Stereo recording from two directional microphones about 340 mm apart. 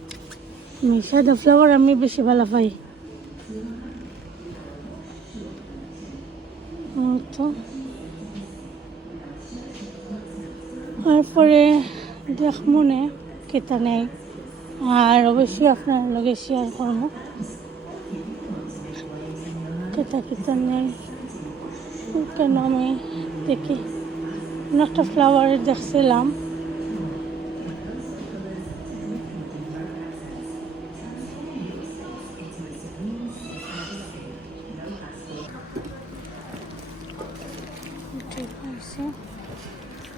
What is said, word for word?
সাদা ফ্লাওয়ার আমি বেশি ভালো পাই। তো তারপরে দেখ মনে কেতা নেই, আর অবশ্যই আপনার লগে শেয়ার করবো কেতা কেতা নেই। কেন আমি দেখি একটা ফ্লাওয়ার দেখছিলাম,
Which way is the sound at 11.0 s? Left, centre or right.
Centre.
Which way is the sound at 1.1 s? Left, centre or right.
Right.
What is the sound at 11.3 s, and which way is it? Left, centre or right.
A woman's voice, centre.